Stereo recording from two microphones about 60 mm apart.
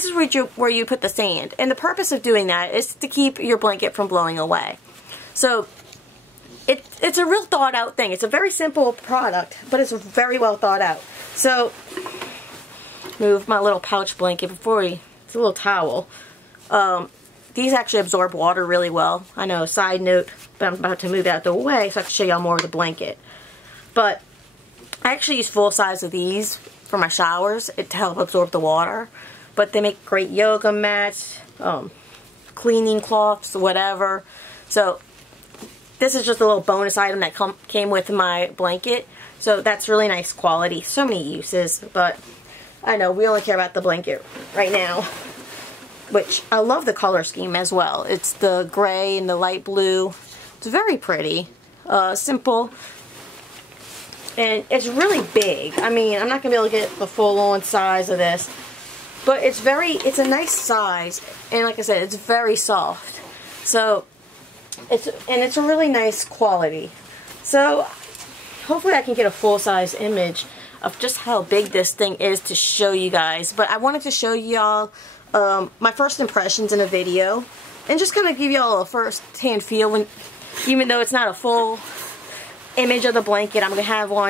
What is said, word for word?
This is where you, where you put the sand. And the purpose of doing that is to keep your blanket from blowing away. So it, it's a real thought out thing. It's a very simple product, but it's very well thought out. So move my little pouch blanket before we, it's a little towel. Um, these actually absorb water really well. I know, side note, but I'm about to move that out the way so I can show y'all more of the blanket. But I actually use full size of these for my showers to help absorb the water. But they make great yoga mats, um, cleaning cloths, whatever. So this is just a little bonus item that come, came with my blanket. So that's really nice quality. So many uses, but I know we only care about the blanket right now. Which I love the color scheme as well. It's the gray and the light blue. It's very pretty, uh, simple, and it's really big. I mean, I'm not gonna be able to get the full-on size of this, but it's very, it's a nice size, and like I said, it's very soft. So it's and it's a really nice quality. So hopefully I can get a full-size image of just how big this thing is to show you guys. But I wanted to show y'all um, my first impressions in a video, and just kind of give y'all a first-hand feel. When, even though it's not a full image of the blanket, I'm gonna have one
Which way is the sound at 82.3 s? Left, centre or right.
Left.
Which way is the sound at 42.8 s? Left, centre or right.
Left.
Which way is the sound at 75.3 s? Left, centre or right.
Left.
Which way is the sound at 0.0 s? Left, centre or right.
Left.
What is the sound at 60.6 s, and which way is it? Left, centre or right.
Speech, left.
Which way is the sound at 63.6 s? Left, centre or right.
Left.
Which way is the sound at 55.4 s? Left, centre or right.
Left.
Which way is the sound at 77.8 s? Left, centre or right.
Left.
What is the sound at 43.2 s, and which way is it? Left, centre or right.
Speech, left.